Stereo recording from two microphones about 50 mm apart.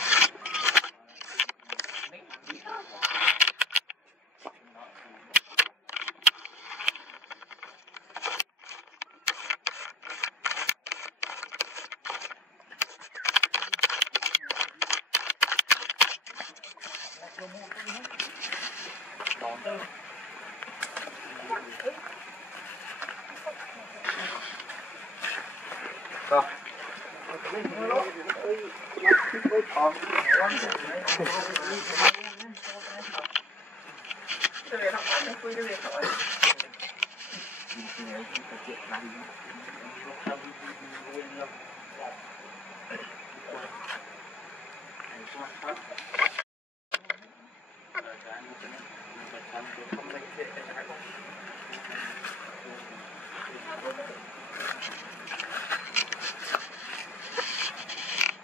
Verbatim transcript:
Rồi.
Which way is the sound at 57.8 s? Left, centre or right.
Left.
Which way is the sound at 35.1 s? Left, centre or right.
Left.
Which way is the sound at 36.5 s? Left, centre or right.
Left.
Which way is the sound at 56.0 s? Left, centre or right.
Left.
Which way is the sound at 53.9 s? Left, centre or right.
Left.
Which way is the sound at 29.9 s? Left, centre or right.
Right.